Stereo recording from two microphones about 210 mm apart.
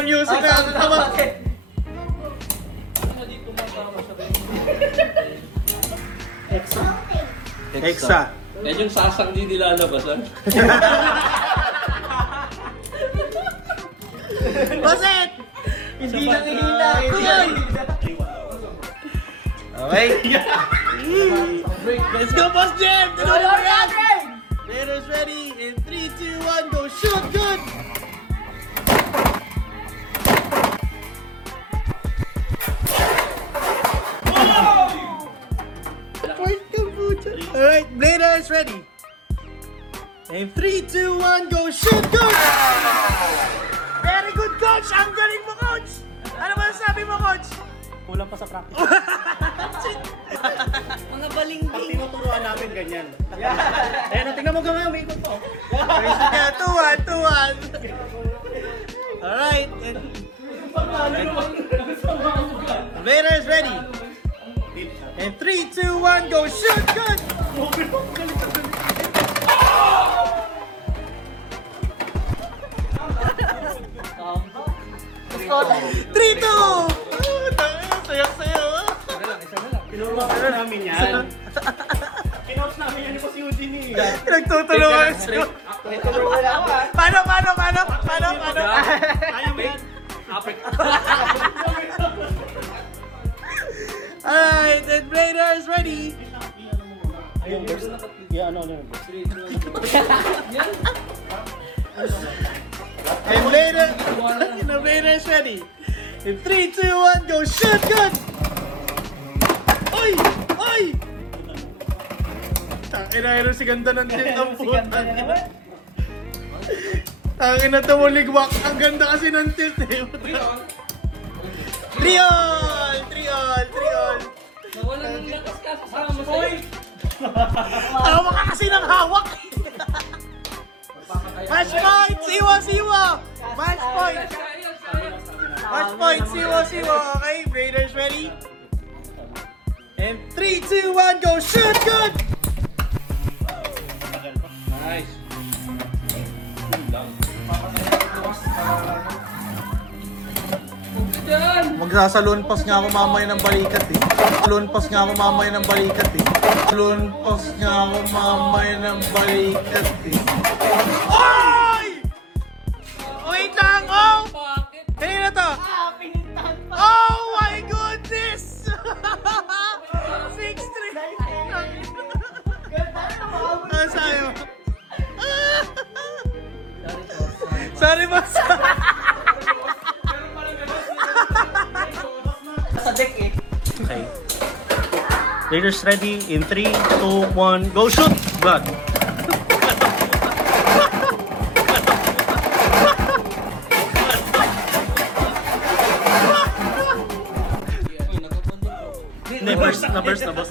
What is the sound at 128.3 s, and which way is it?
Speech, 15° right (ahead or behind).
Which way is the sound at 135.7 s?
15° right (ahead or behind).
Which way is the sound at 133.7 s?
10° right (ahead or behind).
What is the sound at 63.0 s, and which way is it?
Speech, 25° right (ahead or behind).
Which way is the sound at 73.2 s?
45° right (ahead or behind).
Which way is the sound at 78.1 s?
5° right (ahead or behind).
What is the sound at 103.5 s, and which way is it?
Speech, 20° right (ahead or behind).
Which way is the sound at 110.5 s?
20° right (ahead or behind).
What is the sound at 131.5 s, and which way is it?
Speech, 20° right (ahead or behind).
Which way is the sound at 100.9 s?
20° right (ahead or behind).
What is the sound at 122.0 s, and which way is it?
Speech, 20° right (ahead or behind).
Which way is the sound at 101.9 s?
20° right (ahead or behind).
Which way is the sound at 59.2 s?
30° right (ahead or behind).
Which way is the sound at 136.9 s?
10° right (ahead or behind).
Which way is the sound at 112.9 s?
20° right (ahead or behind).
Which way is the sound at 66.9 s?
15° right (ahead or behind).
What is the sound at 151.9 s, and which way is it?
Speech, 15° right (ahead or behind).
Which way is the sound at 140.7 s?
15° right (ahead or behind).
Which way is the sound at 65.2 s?
20° right (ahead or behind).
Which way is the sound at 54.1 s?
5° right (ahead or behind).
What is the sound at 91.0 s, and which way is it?
Music, centre (ahead or behind).